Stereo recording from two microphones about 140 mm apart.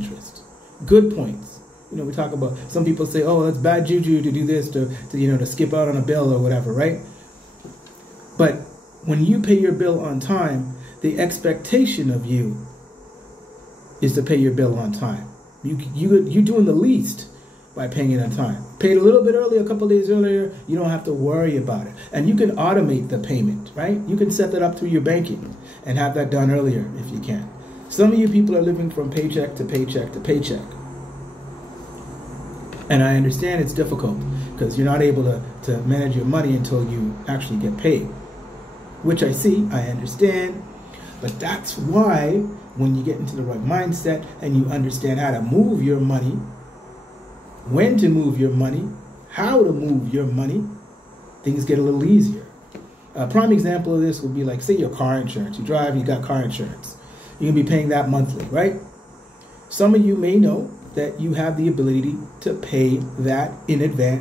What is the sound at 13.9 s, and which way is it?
Speech, 10° right (ahead or behind).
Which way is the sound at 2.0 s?
10° right (ahead or behind).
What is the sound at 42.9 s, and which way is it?
Speech, 10° right (ahead or behind).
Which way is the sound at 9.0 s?
10° right (ahead or behind).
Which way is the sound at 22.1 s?
10° right (ahead or behind).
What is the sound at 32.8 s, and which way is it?
Speech, 10° right (ahead or behind).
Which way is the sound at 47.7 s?
10° right (ahead or behind).